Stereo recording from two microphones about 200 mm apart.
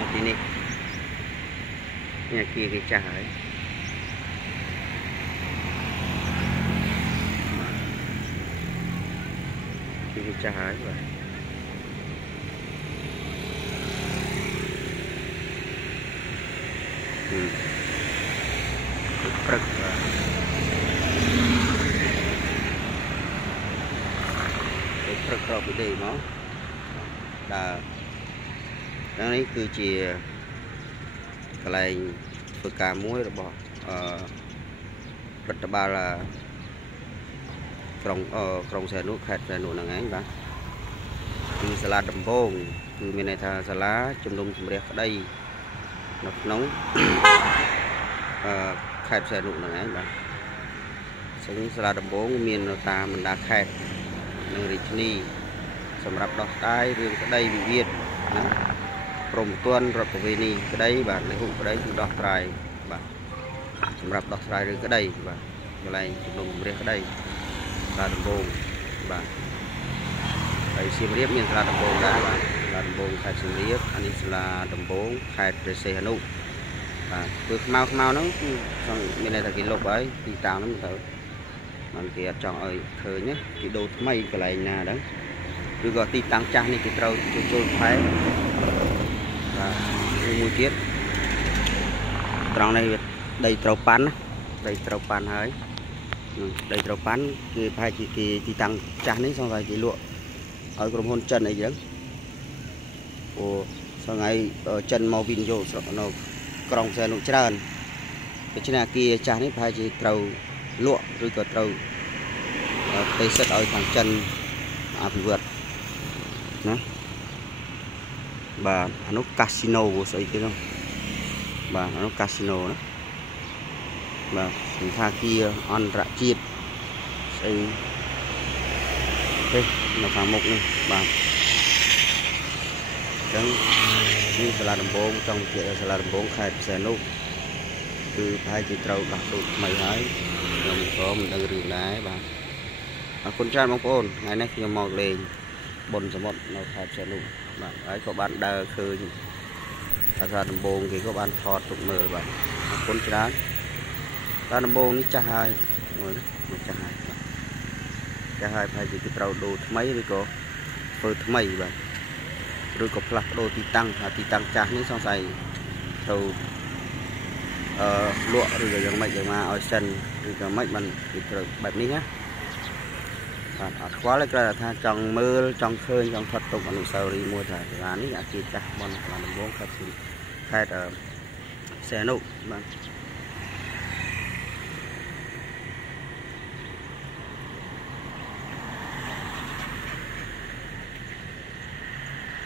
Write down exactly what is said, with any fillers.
Ini nhà kiri cahaya. Kiri cahaya. Hmm. Truk. Truk rồi bị đi máu. Đã. Đó này cứ chỉ cái này vừa cả muối rồi bỏ rất ba là trong trong xe nước khét xe nước này anh cứ salad đầm bông cứ bên này thà salad chấm đông chấm rét ở đây nó nóng khét xe nước này anh sống salad đầm bông miền ta mình đã khét nâng richni sầm rập đỏ tai riêng ở đây bị viết Rồng tuân rập về ni cái đấy bạn lấy hụt cái đấy đọt trai bạn rập đọt trai rồi cái đây bạn cái này đồng riêng cái đây là đồng bồn bạn đây xiêm riết miền là đồng bồn đã bạn là đồng bồn khai xiêm riết anh ấy là đồng bồn khai để xây hà nội và cứ mau mau nó bên này là cái lục ấy thì tao nó thử bạn kia chọn ơi thử nhé cái đồ mây cái này là đấy cứ gọi tí tăng trang này cái trâu cho trôi phải mua chiết trong này đầy trâu pan đầy trâu pan hơi đầy trâu pan cái phải chỉ cái tí tăng trang đấy xong rồi cái lụa ở trong hôn chân này chứ ồ sau ngày ở chân màu vin vô nó còng xe nó trơn cái trên là kia trang đấy phải chỉ trâu lụa rồi có trâu tây sắt ở thằng chân à vượt nó và nó casino của sợi kia không và nó casino đó và chúng ta kia on rạ chiết xây đây nó phẳng mục này và trắng như là đồng bốn trong chuyện là đồng bốn khai xe nút từ hai chiếc trâu đặt đục mày hái rồi mình có mình đang rừng đá và con trai mong ôn ngày nay khi mò lên bồn sẽ một nó khai xe nút bạn ấy có bạn đa khơi ra đồng bồn thì có bạn thọt tụng mờ bạn con trán ra đồng bồn ní cha hai mờ đó cha hai cha hai phải chỉ cái trâu đồ mấy rồi có phơi mấy bạn rồi có plak đồ ti tăng à ti tăng cha ní xong xài trâu lụa rồi rồi mấy giờ mà ở sân rồi có mấy mình rồiแบบนี้nhá quá là cái là tha trong mưa trong khơi trong thuật tụng ở sau đi mua thẻ rán nhà chị ta bọn là bốn khách khai ở xe nụ bạn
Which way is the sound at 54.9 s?
25° left (ahead or behind).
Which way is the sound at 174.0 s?
15° left (ahead or behind).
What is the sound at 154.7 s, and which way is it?
Speech, 15° left (ahead or behind).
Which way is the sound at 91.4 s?
45° left (ahead or behind).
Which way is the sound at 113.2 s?
30° left (ahead or behind).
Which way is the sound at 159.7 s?
10° left (ahead or behind).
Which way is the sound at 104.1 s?
20° left (ahead or behind).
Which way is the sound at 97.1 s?
5° left (ahead or behind).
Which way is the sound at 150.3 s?
15° left (ahead or behind).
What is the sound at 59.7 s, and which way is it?
Speech, 20° left (ahead or behind).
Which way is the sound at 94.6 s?
10° left (ahead or behind).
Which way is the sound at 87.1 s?
50° left (ahead or behind).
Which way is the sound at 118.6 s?
10° left (ahead or behind).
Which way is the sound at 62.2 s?
20° left (ahead or behind).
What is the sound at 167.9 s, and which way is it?
Speech, centre (ahead or behind).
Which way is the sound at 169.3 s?
10° left (ahead or behind).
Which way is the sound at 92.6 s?
35° left (ahead or behind).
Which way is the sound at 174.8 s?
Centre (ahead or behind).